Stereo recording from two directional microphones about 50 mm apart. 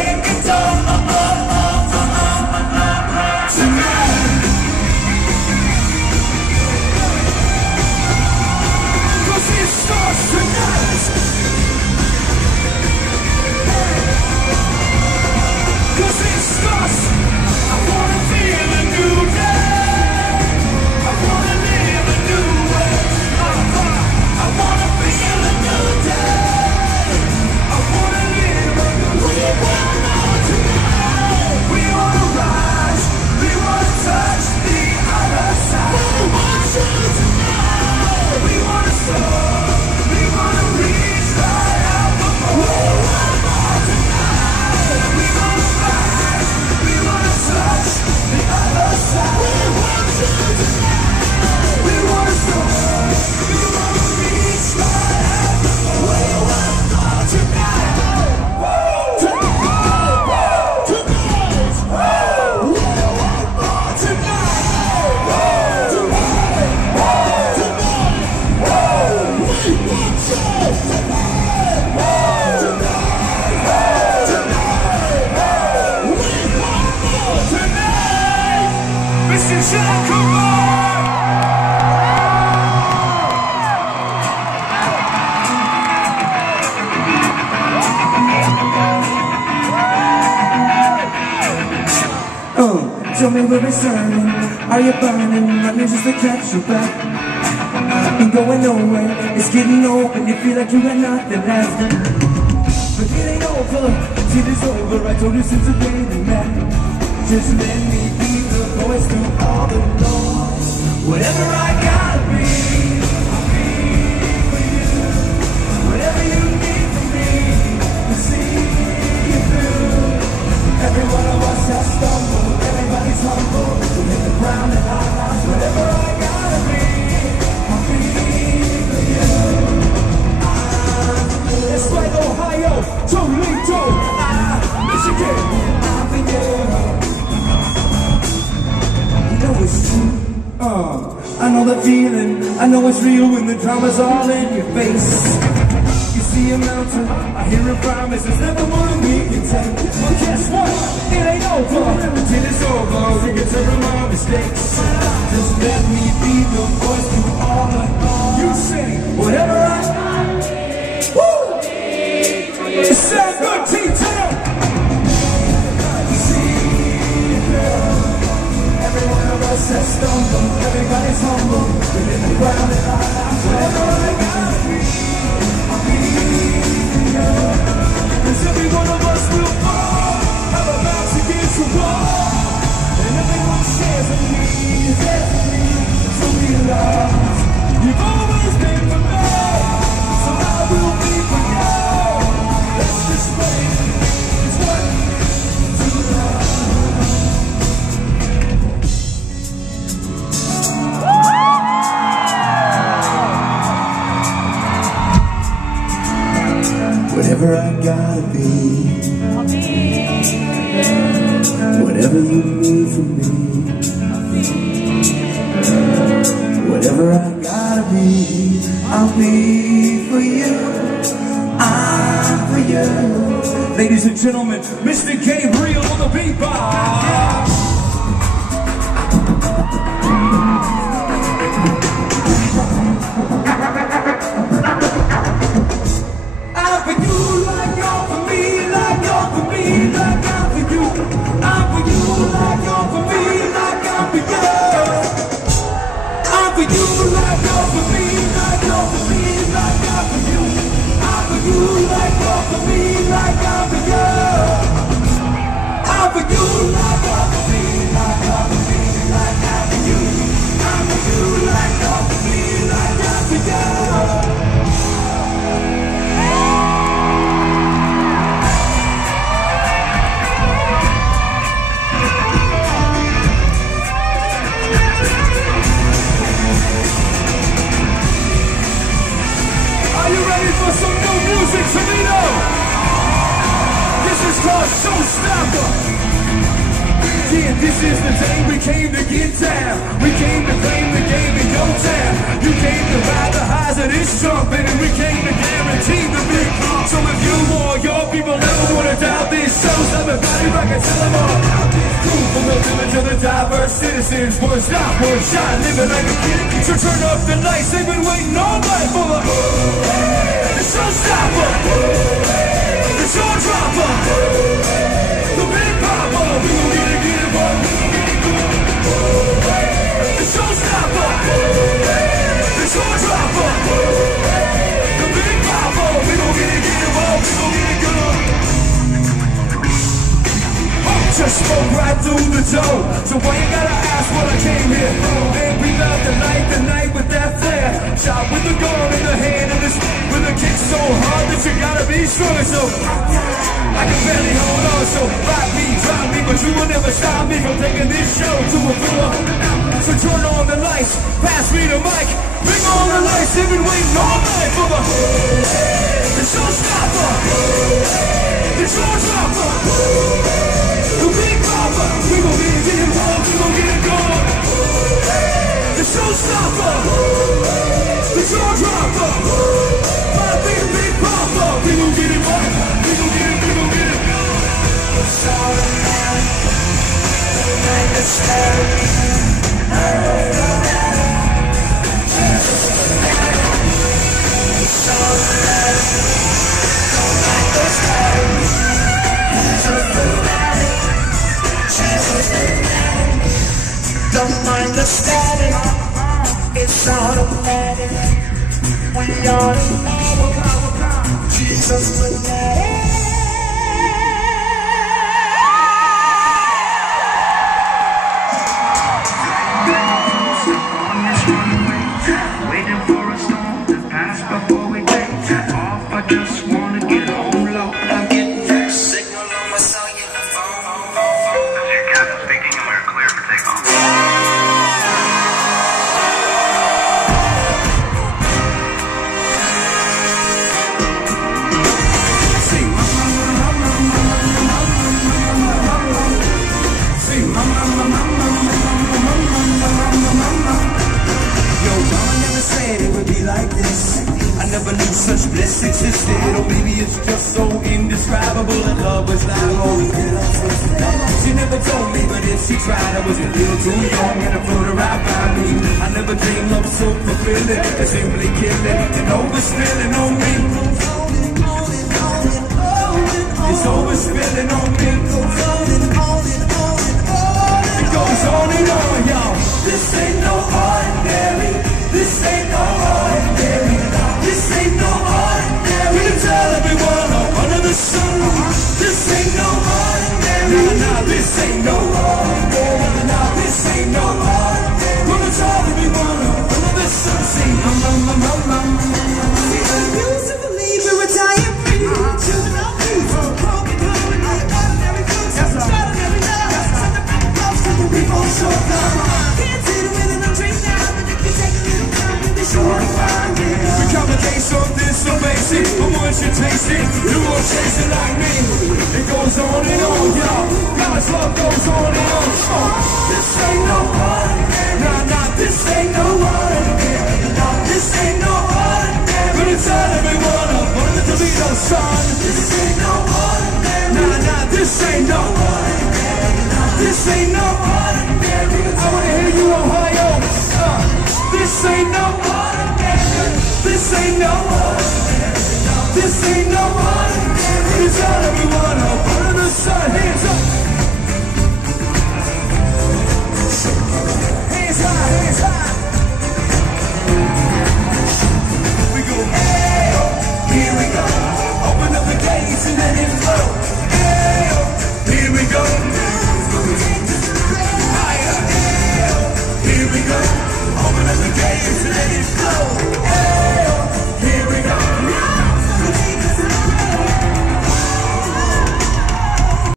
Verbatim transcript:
Tell me where it's turning. Are you burning? Running just to catch you back. Ain't going nowhere. It's getting open. You feel like you got nothing left. But it ain't over till it's over. I told you since the day we met. Just let me be the voice through all the noise. Whatever I gotta be, I'll be for you. Whatever you need from me, to see you through. Every one of us has stumbled. Everybody's humble, we hit the ground and I lost. Whatever I gotta be, I'll be for you. I, it's like Ohio, Toledo, I, Michigan, I'm for you. You know it's true, uh, I know the feeling, I know it's real when the drama's all in your face. You see a mountain, I hear a promise, there's never one we can take. Well, guess what? It ain't over till it's over. We can turn from our mistakes. Just let me be the voice through all the noise. You sing whatever I need. Woo! It sounds good, T-Town. See, girl, every one of us has stumbled. Everybody's humble. We're in the ground and I whatever I gotta be. I'll be here. Cause every one of us will fall. Have a bounce against the wall. And everyone shares a need, shares a need to be loved. You've always been for me, so I will be for you. That's just way it's what to love. Whatever I gotta be, I'll be whatever you need from me, I'll be whatever I gotta be, I'll be for you, I'm for you. Ladies and gentlemen, Mister Gabriel on the beatbox. Showstopper. Yeah, this is the day we came to get down. We came to claim the game in your town. You came to ride the highs of this trumpet, and we came to guarantee the big pump. So if you or your people never wanna doubt this, shows everybody back and tell them all. Proof from the village of the diverse citizens. One stop, one shot, living like a kid. So turn up the lights, they've been waiting all night for the the showstopper, the show dropper, the big popper. We gon' get it, get it, boy. We gon' get it good. The showstopper, the show dropper, the big popper. We gon' get it, get it, boy. We gon' get it good. Just spoke right through the door, so why you gotta ask what I came here for? Man, we love to light the night with that flare. Shot with the gun in the hand of this, with a kick so hard that you gotta be strong. So I can barely hold on, so rock me, drop me, but you will never stop me from taking this show to a floor. So turn on the lights, pass me the mic, bring on the lights. They've been waiting all night for the the showstopper, the show dropper. The big popper, we gon' get it, get it on, we gon' get it going. The showstopper, the jaw dropper, my big, big popper. We gon' get it on, we gon' get it, we gon' get it. It's all around, like the stone. It's all around, like the stone. Don't mind the static, it's automatic. We automatic, Jesus fanatic. Waiting for a storm to pass before we take off. I just wanna get home low. I'm getting that signal on my cellular phone. This is your captain speaking, and we're clear for takeoff. Never knew such bliss existed. Oh baby, it's just so indescribable. And love was not always been on first. She never told me, but if she tried, I was a little too young and a floater right by me. I never dreamed love so fulfilling, to simply killing and overspilling on me. It's overspilling on me. It goes on and on, y'all. This ain't no ordinary. This ain't no ordinary. This ain't no ordinary. We can tell everyone up under the sun. This ain't no ordinary. Nah, nah, this ain't no ordinary. Nah, nah, this ain't no ordinary. We're gonna tell everyone up under the sun. Sing, um, um, um, um, um. We refuse to believe we're retired free. Children of youth, broken hearted, ordinary folks, extraordinary love. Send the back close to the revolt short gun. Can't sit with an drink now, but if you take a little time, you'll be sure to find it. We complicate something so basic, but once you taste it, you won't chase it like me. It goes on and on, y'all. God's love goes on and on. Oh, this ain't no ordinary. Nah, nah, this ain't no ordinary. Nah, this ain't no ordinary. But it's all everyone up under the Toledo sun. This ain't no ordinary. Nah, nah, this ain't no ordinary. Nah, this ain't no ordinary. I wanna hear you, Ohio. Uh, this ain't no ordinary. This ain't no ordinary. This ain't no ordinary. It's all everyone up under the sun. Hands up. Hands high, hands high. We go, hey, here we go. Open up the gates and let it flow. Hey, here we go. Higher. Hey, here we go. Open up the gates and let it flow. Hey, here we go.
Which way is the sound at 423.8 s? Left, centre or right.
Left.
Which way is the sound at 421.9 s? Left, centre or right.
Right.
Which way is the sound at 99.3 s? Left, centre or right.
Right.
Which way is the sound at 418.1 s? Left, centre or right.
Right.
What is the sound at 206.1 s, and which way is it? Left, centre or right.
Music, centre.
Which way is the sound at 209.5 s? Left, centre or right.
Left.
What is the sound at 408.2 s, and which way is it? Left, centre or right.
Music, centre.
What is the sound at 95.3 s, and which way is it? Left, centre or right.
Music, centre.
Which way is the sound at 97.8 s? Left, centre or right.
Right.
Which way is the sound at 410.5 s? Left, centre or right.
Left.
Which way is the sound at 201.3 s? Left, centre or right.
Left.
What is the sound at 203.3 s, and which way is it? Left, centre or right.
Music, left.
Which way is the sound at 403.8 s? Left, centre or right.
Right.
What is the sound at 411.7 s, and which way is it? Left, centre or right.
Music, centre.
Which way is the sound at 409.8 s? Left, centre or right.
Left.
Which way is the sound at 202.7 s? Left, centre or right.
Left.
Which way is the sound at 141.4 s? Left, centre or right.
Left.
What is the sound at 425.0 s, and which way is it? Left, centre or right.
Music, right.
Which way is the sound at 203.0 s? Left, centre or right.
Centre.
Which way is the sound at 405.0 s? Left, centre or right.
Centre.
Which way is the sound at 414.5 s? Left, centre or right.
Centre.